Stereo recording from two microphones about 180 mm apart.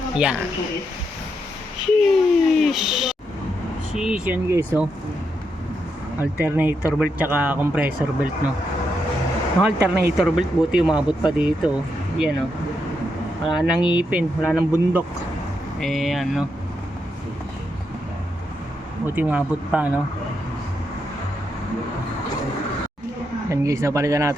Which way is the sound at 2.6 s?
Centre (ahead or behind).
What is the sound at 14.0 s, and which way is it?
Speech, 5° right (ahead or behind).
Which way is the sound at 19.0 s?
10° right (ahead or behind).